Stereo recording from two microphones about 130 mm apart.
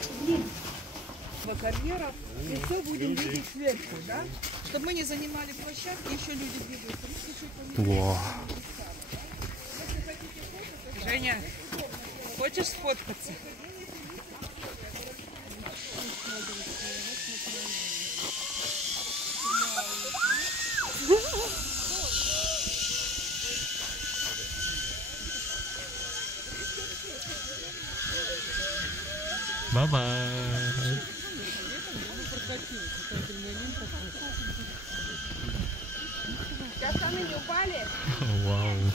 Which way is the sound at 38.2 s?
10° right (ahead or behind).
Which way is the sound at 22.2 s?
5° right (ahead or behind).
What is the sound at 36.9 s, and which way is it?
Speech, 50° left (ahead or behind).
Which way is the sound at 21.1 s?
50° right (ahead or behind).